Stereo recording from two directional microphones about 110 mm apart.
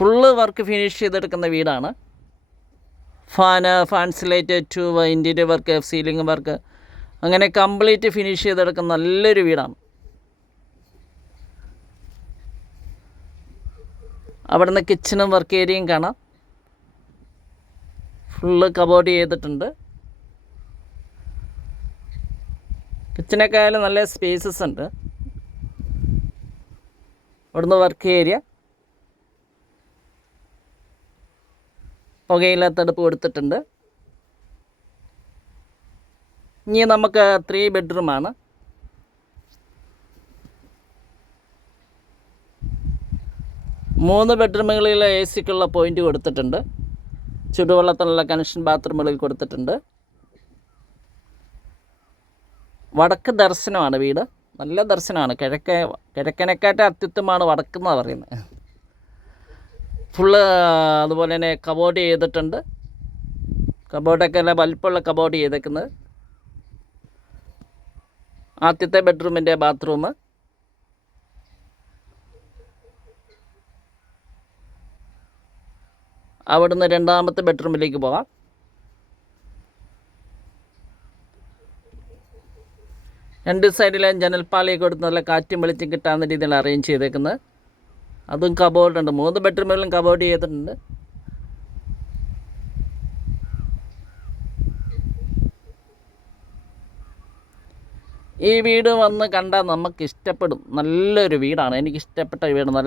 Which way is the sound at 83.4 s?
5° right (ahead or behind).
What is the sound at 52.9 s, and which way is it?
Speech, 20° right (ahead or behind).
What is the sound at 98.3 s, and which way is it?
Speech, 15° right (ahead or behind).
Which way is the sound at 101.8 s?
5° right (ahead or behind).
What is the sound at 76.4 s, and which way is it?
Speech, 10° right (ahead or behind).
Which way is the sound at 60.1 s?
5° right (ahead or behind).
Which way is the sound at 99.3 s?
10° left (ahead or behind).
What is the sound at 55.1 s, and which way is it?
Speech, 5° right (ahead or behind).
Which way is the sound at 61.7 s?
10° right (ahead or behind).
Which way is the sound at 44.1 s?
15° right (ahead or behind).